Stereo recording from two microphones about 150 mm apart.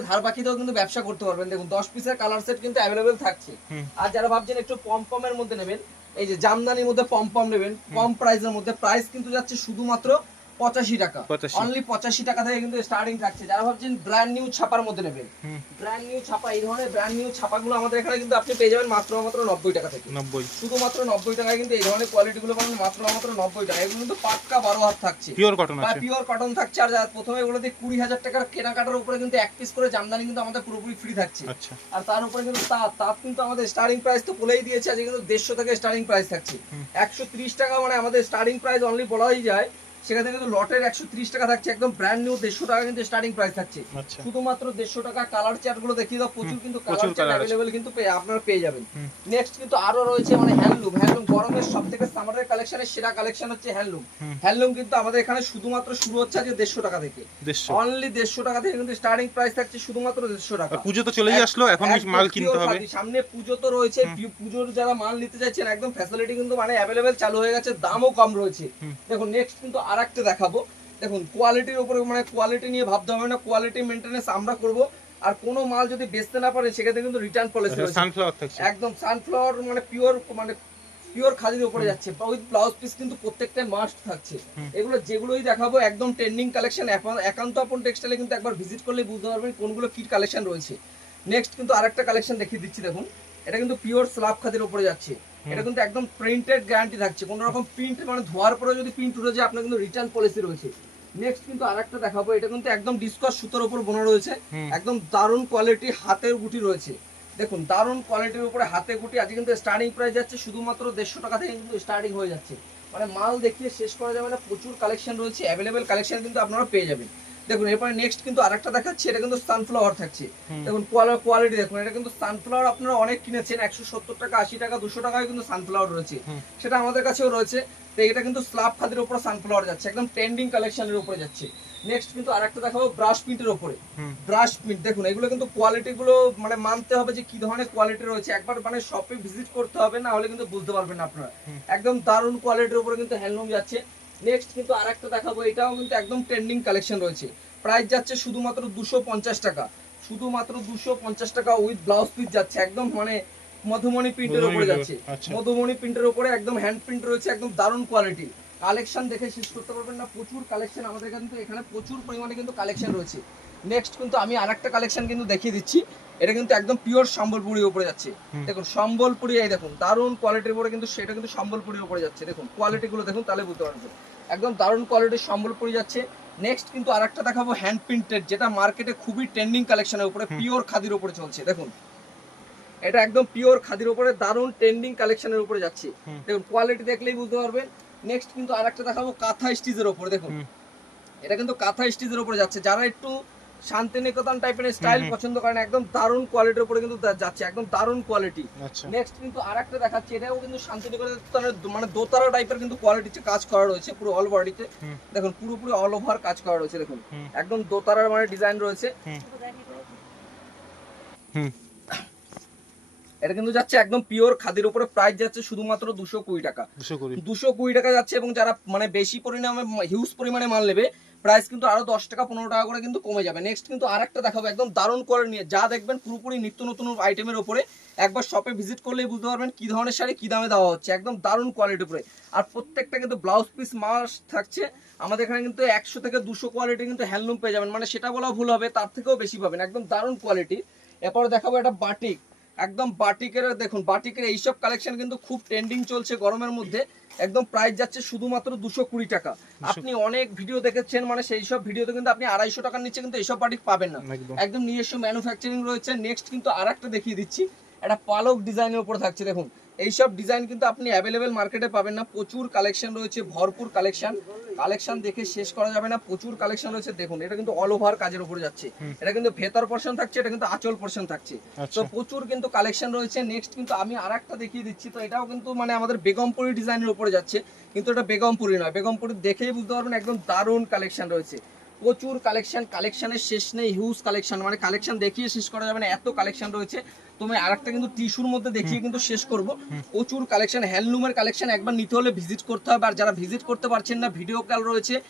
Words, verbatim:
ধার বাকি দাও কিন্তু ব্যবসা করতে পারবেন। দেখুন দশ পিসের কালার সেট কিন্তু अवेलेबल থাকছে। আর যারা ভাবছেন একটু পমপমের মধ্যে নেবেন, এই যে জামদানির মধ্যে পমপম নেবেন কম প্রাইসের মধ্যে, প্রাইস কিন্তু যাচ্ছে শুধুমাত্র পঁচাশি টাকা, অনলি পঁচাশি টাকা থেকে কিন্তু স্টার্টিং থাকছে। যারা ভাবছেন ব্র্যান্ড নিউ ছাপার মধ্যে নেবেন, ব্র্যান্ড নিউ ছাপা, এই ধরনের ব্র্যান্ড নিউ ছাপাগুলো আমাদের এখানে কিন্তু আপনি পেয়ে যাবেন মাত্র মাত্র নব্বই টাকা থেকে। নব্বই, শুধুমাত্র নব্বই টাকায় কিন্তু এই ধরনের কোয়ালিটি গুলো পাবেন মাত্র মাত্র নব্বই টাকা। এগুলো কিন্তু পাক্কা বারো হাত থাকছে, পিওর কটন আছে, পিওর কটন থাকছে। আর প্রথমে এগুলো দিয়ে কুড়ি হাজার টাকার কেনাকাটার উপরে কিন্তু এক পিস করে জামদানি কিন্তু আমাদের পুরোপুরি ফ্রি থাকছে। আচ্ছা, আর তার উপরে কিন্তু তাঁত, তাঁত কিন্তু আমাদের স্টার্টিং প্রাইস তো বলেই দিয়েছে, আজকে কিন্তু দেড়শো থেকে স্টার্টিং প্রাইস থাকছে। একশো ত্রিশ টাকা মানে আমাদের স্টার্টিং প্রাইস অনলি বলাই যায়, সেখান থেকে কিন্তু লটের একশো ত্রিশ টাকা থাকছে, একদম ব্র্যান্ড নিউ দেড়শো টাকা কিন্তু স্টার্টিং প্রাইস থাকছে। শুধুমাত্র দেড়শো টাকা। কালার চার্ট গুলো দেখিয়ে দাও, প্রচুর কিন্তু কালার চার্ট अवेलेबल কিন্তু আপনারা পেয়ে যাবেন। নেক্সট কিন্তু আরো রয়েছে মানে হ্যান্ডলুম। হ্যান্ডলুম গরমের সবথেকে সামারের কালেকশনের সেরা কালেকশন হচ্ছে হ্যান্ডলুম। হ্যান্ডলুম কিন্তু আমাদের এখানে শুধুমাত্র শুরু হচ্ছে আজকে দেড়শো টাকা থেকে, অনলি দেড়শো টাকা থেকে কিন্তু স্টার্টিং প্রাইস থাকছে, শুধুমাত্র দেড়শো টাকা। পুজো তো চলেই আসলো, এখন মাল কিনতে হবে, সামনে পুজো তো রয়েছে। পুজোর যারা মাল নিতে যাচ্ছেন একদম ফ্যাসিলিটি কিন্তু মানে अवेलेबल চালু হয়ে গেছে, দামও কম রয়েছে। দেখুন নেক্সট কিন্তু আরেকটা দেখাবো। দেখুন কোয়ালিটির উপরে মানে কোয়ালিটি নিয়ে ভাবতে হবে না, কোয়ালিটি মেইনটেনেন্স আমরা করব। আর কোনো মাল যদি বেচতে না পারে সেক্ষেত্রে কিন্তু রিটার্ন পলিসি আছে। সানফ্লাওয়ার থাকছে, একদম সানফ্লাওয়ার মানে পিওর মানে পিওর খাদির উপরে যাচ্ছে, উইথ ব্লাউজ পিস কিন্তু প্রত্যেকটা মাস্ট থাকছে। এগুলো যেগুলোই দেখাবো একদম ট্রেন্ডিং কালেকশন। একান্ত আপন টেক্সটাইলে কিন্তু একবার ভিজিট করলে বুঝতে পারবেন কোনগুলো কি কালেকশন রয়েছে। নেক্সট কিন্তু আরেকটা কালেকশন দেখিয়ে দিচ্ছি। দেখুন এটা কিন্তু পিওর স্ল্যাব খাদির উপরে যাচ্ছে, এটা কিন্তু একদম প্রিন্টেড গ্যারান্টি থাকছে। কোনো রকম প্রিন্ট মানে ধোয়ার পরে যদি প্রিন্ট উঠে যায় আপনার কিন্তু রিটার্ন পলিসি রয়েছে। নেক্সট কিন্তু আরেকটা দেখাবো, এটা কিন্তু একদম ডিসকাস সুতোর উপর বোনা রয়েছে, একদম দারুণ কোয়ালিটি, হাতের গুটি রয়েছে। দেখুন দারুণ কোয়ালিটির উপরে হাতে গুটি, আজকে কিন্তু স্টার্টিং প্রাইস যাচ্ছে শুধুমাত্র দেড়শো টাকা থেকে কিন্তু স্টার্টিং হয়ে যাচ্ছে। মানে মাল দেখিয়ে শেষ করা যাবে না, প্রচুর কালেকশন রয়েছে, অ্যাভেলেবেল কালেকশন কিন্তু আপনারা পেয়ে যাবেন। দেখুন এরপরে নেক্সট কিন্তু আরেকটা দেখাচ্ছি, এটা কিন্তু সানফ্লাওয়ার থাকছে। দেখুন কোয়ালিটি দেখুন, এটা কিন্তু সানফ্লাওয়ার আপনারা অনেক কিনেছেন, একশো সত্তর টাকা আশি টাকা দুশো টাকায় কিন্তু সানফ্লাওয়ার রয়েছে, সেটা আমাদের কাছেও রয়েছে। তো এটা কিন্তু স্ল্যাব খাদির উপর সানফ্লাওয়ার যাচ্ছে, একদম ট্রেন্ডিং কালেকশনের উপরে যাচ্ছে। নেক্সট কিন্তু আরেকটা দেখাবো ব্রাশ প্রিন্টের উপরে, ব্রাশ প্রিন্ট। দেখুন এগুলো কিন্তু কোয়ালিটি গুলো মানে মানতে হবে যে কি ধরনের কোয়ালিটি রয়েছে, একবার মানে শপে ভিজিট করতে হবে, না হলে কিন্তু বুঝতে পারবেন না আপনারা। একদম দারুণ কোয়ালিটির উপরে কিন্তু হ্যান্ডলুম যাচ্ছে। নেক্সট কিন্তু আরেকটা দেখাবো, এটাও কিন্তু একদম ট্রেন্ডিং কালেকশন রয়েছে, প্রাইস যাচ্ছে শুধুমাত্র দুশো পঞ্চাশ টাকা, শুধুমাত্র দুশো পঞ্চাশ টাকা উইথ ব্লাউজ পিস যাচ্ছে, একদম মানে মধুমণি প্রিন্টের উপরে যাচ্ছে, মধুমণি প্রিন্টের উপরে একদম হ্যান্ড প্রিন্ট রয়েছে, একদম দারুণ কোয়ালিটি। কালেকশন দেখে শেষ করতে পারবেন না, প্রচুর কালেকশন আমাদের কিন্তু এখানে প্রচুর পরিমাণে কিন্তু কালেকশন রয়েছে। নেক্সট কিন্তু আমি আরেকটা কালেকশন কিন্তু দেখিয়ে দিচ্ছি, এটা কিন্তু একদম পিওর সম্বলপুরির উপরে যাচ্ছে। দেখুন সম্বলপুরি, এই দেখুন দারুণ কোয়ালিটির উপরে কিন্তু সেটা কিন্তু সম্বলপুরির উপরে যাচ্ছে। দেখুন কোয়ালিটি গুলো দেখুন, তাহলে বুঝতে পারবেন একদম দারুণ কোয়ালিটির সম্বলপুরি যাচ্ছে। নেক্সট কিন্তু আরেকটা দেখাবো হ্যান্ড প্রিন্টেড, যেটা মার্কেটে খুবই ট্রেন্ডিং কালেকশনের উপরে, পিওর খাদির উপরে চলছে। দেখুন এটা একদম পিওর খাদির উপরে দারুণ ট্রেন্ডিং কালেকশনের উপরে যাচ্ছে। দেখুন কোয়ালিটি দেখলেই বুঝতে পারবেন। নেক্সট কিন্তু আরেকটা দেখাবো কাঁথা স্টিচের উপরে। দেখুন এটা কিন্তু কাঁথা স্টিচের উপরে যাচ্ছে, যারা একটু শান্তিনিকেতন টাইপের স্টাইল পছন্দ করেন একদম দারুণ কোয়ালিটির উপরে কিন্তু যাচ্ছে, একদম দারুণ কোয়ালিটি। নেক্সট কিন্তু আরেকটা দেখাচ্ছি, এটাও কিন্তু শান্তিনিকেতনের মানে দোতারা টাইপের কিন্তু কোয়ালিটিতে কাজ করা রয়েছে পুরো অল বডিতে। দেখুন পুরোপুরি অল ওভার কাজ করা রয়েছে, দেখুন একদম দোতারার মানে ডিজাইন রয়েছে। এটা কিন্তু যাচ্ছে একদম পিওর খাদির উপরে, প্রাইস যাচ্ছে শুধুমাত্র দুশো কুড়ি টাকা, দুশো কুড়ি টাকা যাচ্ছে। এবং যারা মানে বেশি পরিমাণে হিউজ পরিমাণে মাল নেবে প্রাইস কিন্তু আরো দশ টাকা পনেরো টাকা করে কিন্তু কমে যাবে। নেক্সট কিন্তু আরেকটা দেখাবো, একদম দারুণ করে নিয়ে যা দেখবেন পুরোপুরি নিত্য নতুন আইটেমের উপরে, একবার শপে ভিজিট করলেই বুঝতে পারবেন কি ধরনের শাড়ি কি দামে দেওয়া হচ্ছে, একদম দারুণ কোয়ালিটির উপরে। আর প্রত্যেকটা কিন্তু ব্লাউজ পিস মাস্ট থাকছে আমাদের এখানে, কিন্তু একশো থেকে দুশো কোয়ালিটি কিন্তু হ্যান্ডলুম পেয়ে যাবেন, মানে সেটা বলা ভুল হবে, তার থেকেও বেশি পাবেন, একদম দারুণ কোয়ালিটি। এরপরে দেখাবো এটা বাটিক, একদম বাটিকের। দেখুন বাটিকের এইসব কালেকশন কিন্তু খুব ট্রেন্ডিং চলছে গরমের মধ্যে, একদম প্রাইস যাচ্ছে শুধুমাত্র দুশো কুড়ি টাকা। আপনি অনেক ভিডিও দেখেছেন, মানে সেই সব ভিডিওতে কিন্তু আপনি আড়াইশো টাকার নিচে কিন্তু এইসব বাটিক পাবেন না, একদম নিজস্ব ম্যানুফ্যাকচারিং রয়েছে। নেক্সট কিন্তু আরেকটা দেখিয়ে দিচ্ছি, এটা পালক ডিজাইনের উপর থাকছে। দেখুন এইসব ডিজাইন কিন্তু আপনি অ্যাভেলেবেল মার্কেটে পাবেন না, প্রচুর কালেকশন রয়েছে, ভরপুর কালেকশন, কালেকশন দেখে শেষ করা যাবে না, প্রচুর কালেকশন রয়েছে। দেখুন এটা কিন্তু অল ওভার কাজের উপরে যাচ্ছে, এটা কিন্তু ভেতর পোরশন থাকছে, এটা কিন্তু আঁচল পোরশন থাকছে, তো প্রচুর কিন্তু কালেকশন রয়েছে। নেক্সট কিন্তু আমি আরেকটা দেখিয়ে দিচ্ছি, তো এটাও কিন্তু মানে আমাদের বেগমপুরি ডিজাইনের উপরে যাচ্ছে, কিন্তু এটা বেগমপুরি নয়, বেগমপুরি দেখেই বুঝতে পারবেন একদম দারুণ কালেকশন রয়েছে, প্রচুর কালেকশন, কালেকশনের শেষ নেই, হিউজ কালেকশন, মানে কালেকশন দেখিয়ে শেষ করা যাবে না, এত কালেকশন রয়েছে। তুমি আরেকটা কিন্তু টিস্যুর মধ্যে দেখিয়ে কিন্তু শেষ করব, প্রচুর কালেকশন, হ্যান্ডলুমের কালেকশন একবার নিতে হলে ভিজিট করতে হবে। আর যারা ভিজিট করতে পারছেন না, ভিডিও কল রয়েছে,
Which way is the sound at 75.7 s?
15° left (ahead or behind).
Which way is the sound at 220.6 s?
5° left (ahead or behind).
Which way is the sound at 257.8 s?
5° right (ahead or behind).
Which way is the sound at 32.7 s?
30° left (ahead or behind).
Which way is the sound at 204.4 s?
Centre (ahead or behind).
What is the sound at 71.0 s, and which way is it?
Speech, 10° left (ahead or behind).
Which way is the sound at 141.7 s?
15° left (ahead or behind).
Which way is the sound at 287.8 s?
10° left (ahead or behind).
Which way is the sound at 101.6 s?
10° left (ahead or behind).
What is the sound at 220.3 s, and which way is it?
Speech, 35° left (ahead or behind).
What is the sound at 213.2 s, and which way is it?
Speech, 5° left (ahead or behind).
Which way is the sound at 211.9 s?
15° left (ahead or behind).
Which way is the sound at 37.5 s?
20° left (ahead or behind).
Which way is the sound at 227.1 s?
5° left (ahead or behind).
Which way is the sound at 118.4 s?
15° left (ahead or behind).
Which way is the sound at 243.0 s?
40° left (ahead or behind).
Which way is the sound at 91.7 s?
15° left (ahead or behind).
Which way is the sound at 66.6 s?
15° left (ahead or behind).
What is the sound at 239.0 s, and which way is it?
Speech, 20° left (ahead or behind).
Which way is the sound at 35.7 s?
45° left (ahead or behind).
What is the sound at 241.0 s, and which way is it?
Speech, 30° left (ahead or behind).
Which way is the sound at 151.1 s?
20° left (ahead or behind).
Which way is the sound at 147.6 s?
10° left (ahead or behind).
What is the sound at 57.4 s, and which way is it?
Speech, 5° left (ahead or behind).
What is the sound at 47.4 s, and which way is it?
Speech, 30° left (ahead or behind).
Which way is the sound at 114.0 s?
Centre (ahead or behind).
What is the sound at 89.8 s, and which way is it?
Speech, 5° left (ahead or behind).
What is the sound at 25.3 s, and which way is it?
Speech, 5° left (ahead or behind).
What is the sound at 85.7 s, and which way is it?
Speech, 10° left (ahead or behind).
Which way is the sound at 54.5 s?
15° left (ahead or behind).